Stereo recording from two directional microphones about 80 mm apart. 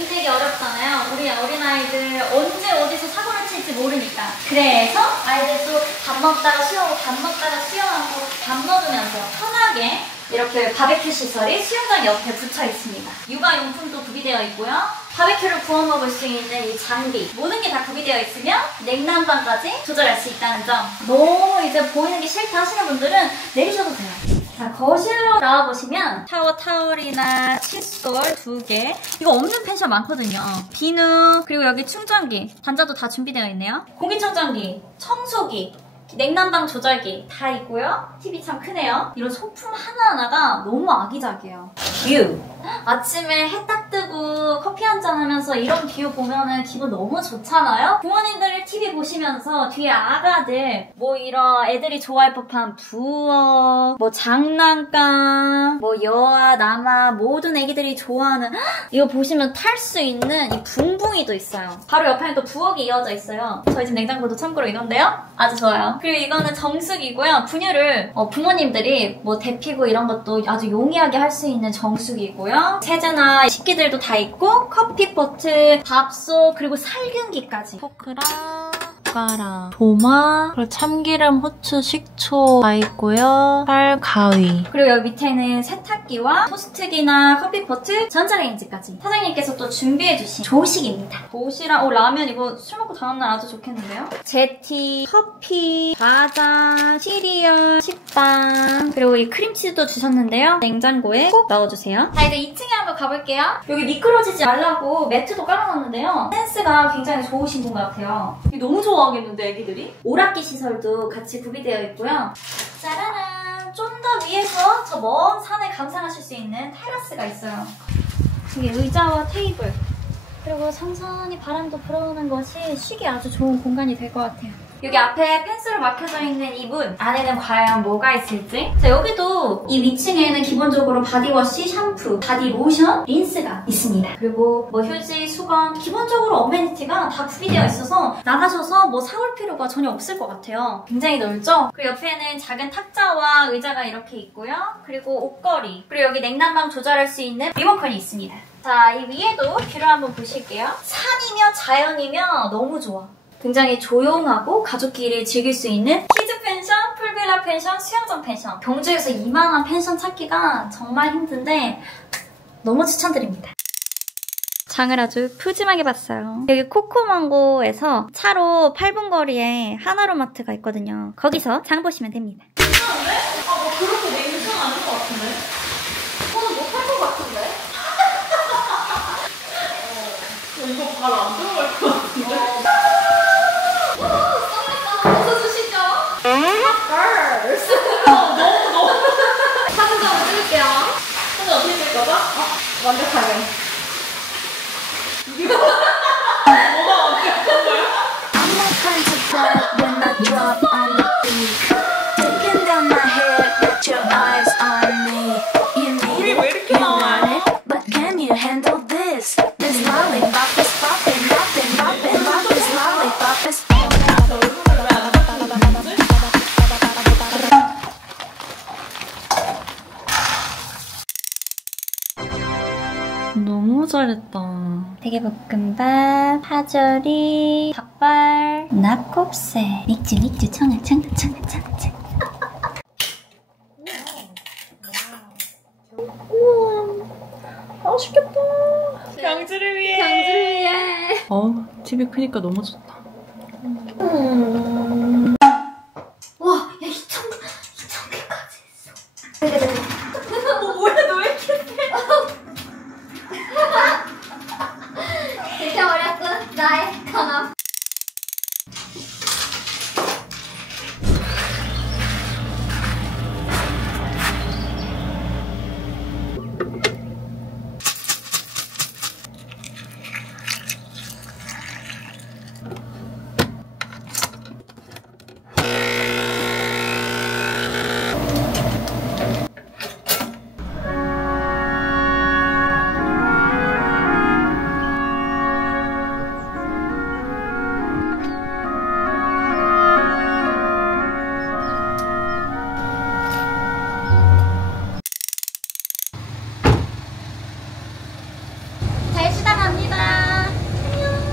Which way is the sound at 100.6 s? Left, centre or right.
Left.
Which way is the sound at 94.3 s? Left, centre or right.
Left.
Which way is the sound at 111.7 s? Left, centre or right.
Right.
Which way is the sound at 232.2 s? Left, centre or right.
Right.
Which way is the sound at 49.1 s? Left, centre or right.
Right.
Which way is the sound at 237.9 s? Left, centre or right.
Centre.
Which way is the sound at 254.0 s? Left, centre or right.
Centre.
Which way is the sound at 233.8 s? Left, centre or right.
Centre.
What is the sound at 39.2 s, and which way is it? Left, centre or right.
A woman's voice, centre.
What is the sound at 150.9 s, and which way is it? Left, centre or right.
A woman's voice, centre.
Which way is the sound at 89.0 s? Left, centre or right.
Centre.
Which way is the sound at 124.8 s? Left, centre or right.
Centre.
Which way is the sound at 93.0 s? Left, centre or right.
Centre.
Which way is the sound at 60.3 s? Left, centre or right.
Left.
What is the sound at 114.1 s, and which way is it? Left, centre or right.
A woman's voice, centre.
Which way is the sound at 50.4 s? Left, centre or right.
Centre.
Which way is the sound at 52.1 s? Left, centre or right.
Left.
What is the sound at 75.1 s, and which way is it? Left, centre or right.
A woman's voice, centre.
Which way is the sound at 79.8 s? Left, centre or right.
Centre.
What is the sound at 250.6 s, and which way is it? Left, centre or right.
Chuckle, centre.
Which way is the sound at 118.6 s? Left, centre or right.
Centre.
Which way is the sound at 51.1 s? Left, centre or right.
Centre.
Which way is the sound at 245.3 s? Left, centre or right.
Centre.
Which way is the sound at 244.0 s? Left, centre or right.
Right.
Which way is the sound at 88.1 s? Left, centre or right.
Right.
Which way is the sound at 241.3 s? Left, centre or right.
Centre.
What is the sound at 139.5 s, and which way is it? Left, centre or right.
A woman's voice, centre.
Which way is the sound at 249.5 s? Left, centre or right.
Centre.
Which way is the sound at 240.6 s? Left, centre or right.
Left.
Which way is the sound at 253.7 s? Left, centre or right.
Centre.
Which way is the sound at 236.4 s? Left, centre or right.
Left.